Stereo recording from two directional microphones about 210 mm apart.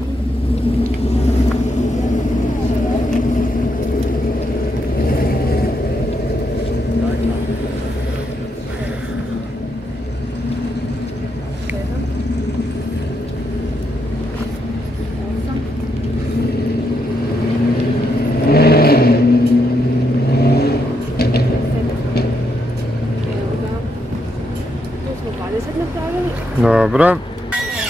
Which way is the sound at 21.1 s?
50° left (ahead or behind).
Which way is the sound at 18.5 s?
50° left (ahead or behind).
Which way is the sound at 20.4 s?
50° left (ahead or behind).